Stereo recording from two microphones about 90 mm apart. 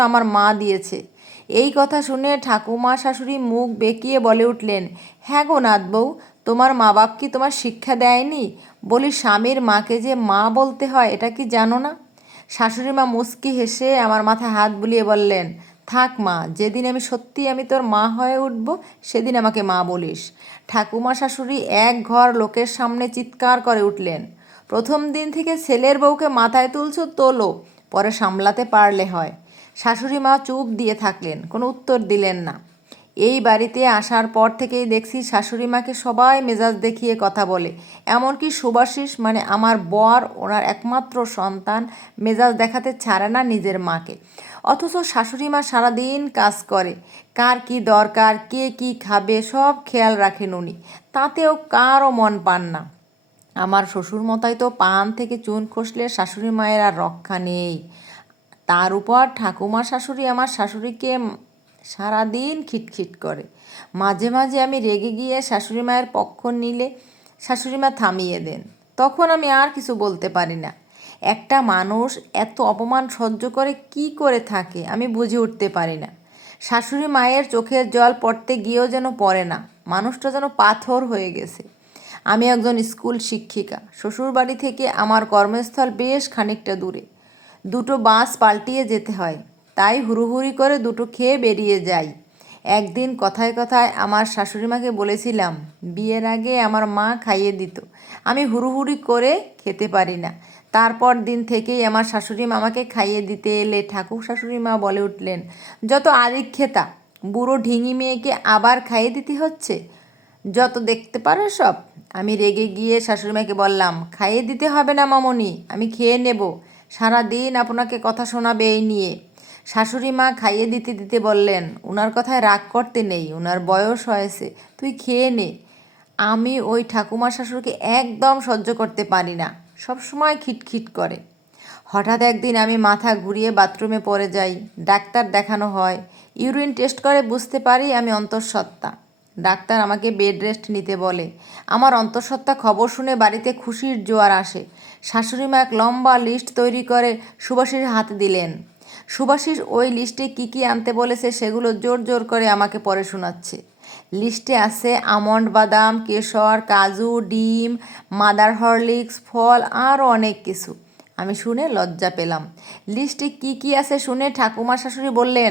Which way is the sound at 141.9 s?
35° right (ahead or behind).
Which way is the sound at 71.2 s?
35° right (ahead or behind).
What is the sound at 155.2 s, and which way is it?
A woman's voice, 25° right (ahead or behind).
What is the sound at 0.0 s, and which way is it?
A woman's voice, 30° right (ahead or behind).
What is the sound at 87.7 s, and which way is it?
A woman's voice, 30° right (ahead or behind).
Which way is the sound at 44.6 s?
25° right (ahead or behind).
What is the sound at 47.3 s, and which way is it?
A woman's voice, 35° right (ahead or behind).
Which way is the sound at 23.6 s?
35° right (ahead or behind).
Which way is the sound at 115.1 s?
25° right (ahead or behind).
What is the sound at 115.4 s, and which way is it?
A woman's voice, 40° right (ahead or behind).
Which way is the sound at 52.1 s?
25° right (ahead or behind).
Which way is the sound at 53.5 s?
60° right (ahead or behind).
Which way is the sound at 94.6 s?
30° right (ahead or behind).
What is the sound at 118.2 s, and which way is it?
A woman's voice, 30° right (ahead or behind).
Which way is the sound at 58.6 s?
55° right (ahead or behind).